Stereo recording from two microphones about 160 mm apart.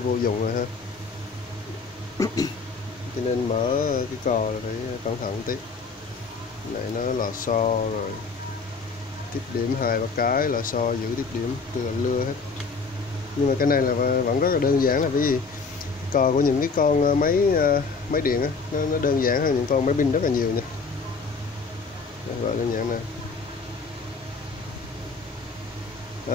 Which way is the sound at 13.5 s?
65° left (ahead or behind).